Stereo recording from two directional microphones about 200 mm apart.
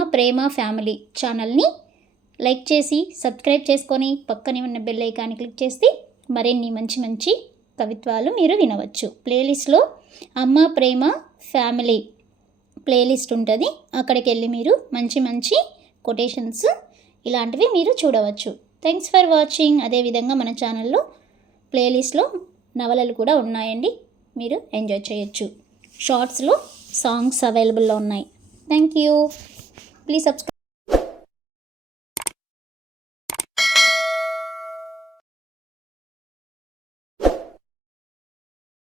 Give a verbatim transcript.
ప్రేమ family ఛానల్ని like చేసి subscribe చేసుకొని పక్కనే ఉన్న బెల్ ఐకాన్ని క్లిక్ చేసి మరిన్ని మంచి మంచి కవిత్వాలు మీరు వినవచ్చు. ప్లేలిస్ట్లో అమ్మ ప్రేమ ఫ్యామిలీ ప్లేలిస్ట్ ఉంటుంది, అక్కడికి వెళ్ళి మీరు మంచి మంచి కొటేషన్స్ ఇలాంటివి మీరు చూడవచ్చు. Thanks for watching. అదేవిధంగా మన ఛానల్లో ప్లేలిస్ట్లో నవలలు కూడా ఉన్నాయండి, మీరు ఎంజాయ్ చేయొచ్చు. షార్ట్స్లో సాంగ్స్ అవైలబుల్లో ఉన్నాయి. Thank you. Please subscribe.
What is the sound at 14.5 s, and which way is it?
A woman's voice, 5° right (ahead or behind).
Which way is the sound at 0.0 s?
Centre (ahead or behind).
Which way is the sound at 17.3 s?
60° right (ahead or behind).